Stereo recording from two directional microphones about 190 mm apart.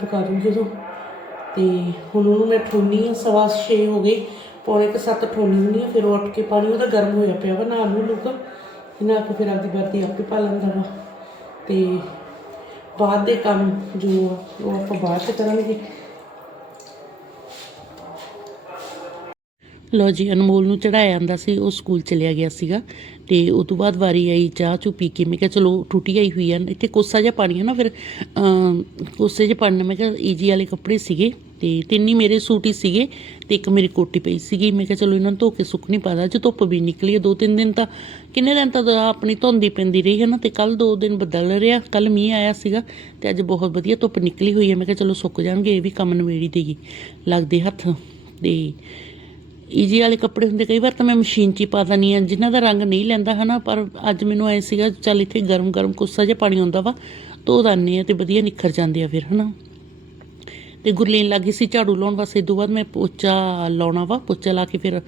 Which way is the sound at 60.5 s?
35° right (ahead or behind).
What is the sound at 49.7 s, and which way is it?
Speech, 30° right (ahead or behind).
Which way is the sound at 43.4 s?
30° right (ahead or behind).